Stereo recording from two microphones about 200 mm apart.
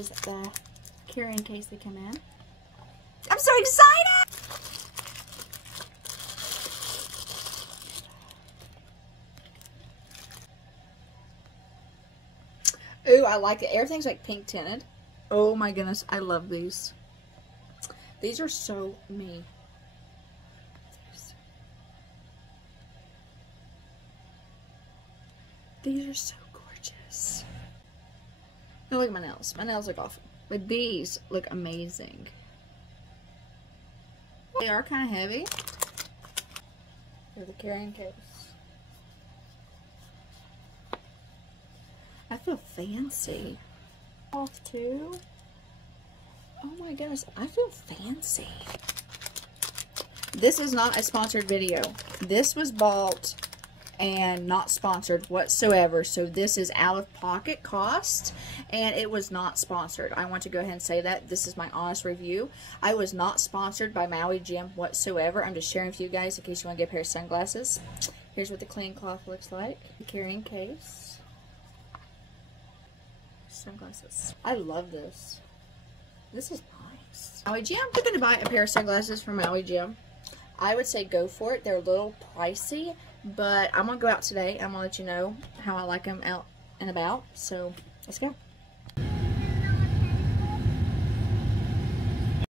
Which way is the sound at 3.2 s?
15° left (ahead or behind).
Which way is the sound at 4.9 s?
15° left (ahead or behind).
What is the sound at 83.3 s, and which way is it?
Speech, 15° left (ahead or behind).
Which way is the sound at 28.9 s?
20° left (ahead or behind).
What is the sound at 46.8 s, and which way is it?
Speech, 20° left (ahead or behind).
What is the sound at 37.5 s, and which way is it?
A woman's voice, 20° left (ahead or behind).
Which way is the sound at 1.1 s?
20° left (ahead or behind).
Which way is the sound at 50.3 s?
20° left (ahead or behind).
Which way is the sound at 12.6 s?
20° left (ahead or behind).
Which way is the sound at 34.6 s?
25° left (ahead or behind).